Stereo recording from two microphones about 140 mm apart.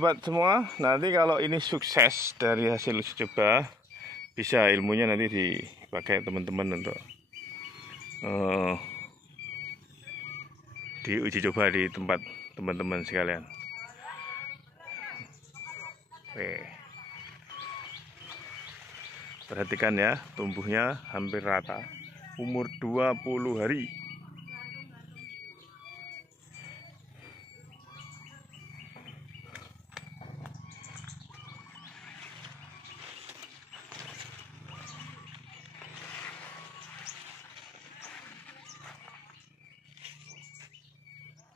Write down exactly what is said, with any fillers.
Sobat semua, nanti kalau ini sukses dari hasil uji coba, bisa ilmunya nanti dipakai teman-teman untuk uh, diuji coba di tempat teman-teman sekalian. Oke. Perhatikan ya, tumbuhnya hampir rata, umur dua puluh hari.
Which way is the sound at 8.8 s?
15° left (ahead or behind).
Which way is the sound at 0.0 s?
30° right (ahead or behind).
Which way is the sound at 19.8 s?
15° right (ahead or behind).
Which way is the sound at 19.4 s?
5° right (ahead or behind).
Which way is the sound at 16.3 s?
5° right (ahead or behind).